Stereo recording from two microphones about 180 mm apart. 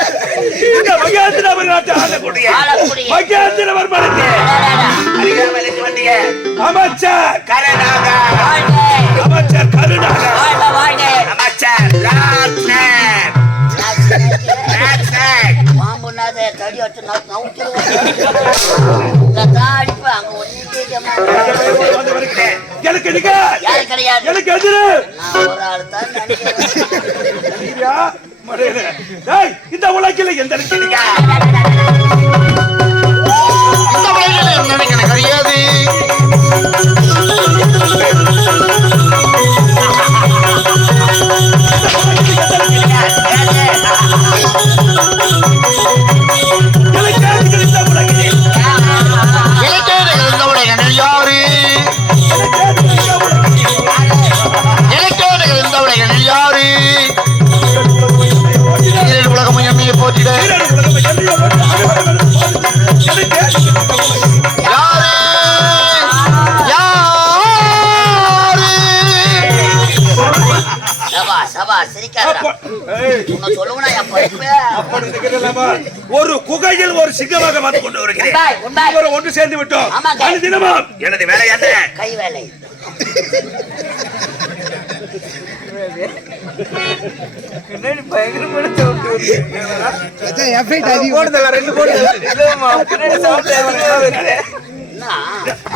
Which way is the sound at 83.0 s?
45° right (ahead or behind).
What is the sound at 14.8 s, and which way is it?
Music, 5° right (ahead or behind).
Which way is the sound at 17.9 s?
30° right (ahead or behind).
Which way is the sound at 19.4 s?
5° left (ahead or behind).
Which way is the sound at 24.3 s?
5° right (ahead or behind).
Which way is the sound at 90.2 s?
45° right (ahead or behind).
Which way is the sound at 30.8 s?
5° right (ahead or behind).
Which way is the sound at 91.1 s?
15° right (ahead or behind).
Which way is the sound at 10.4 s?
10° left (ahead or behind).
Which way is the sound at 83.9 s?
45° right (ahead or behind).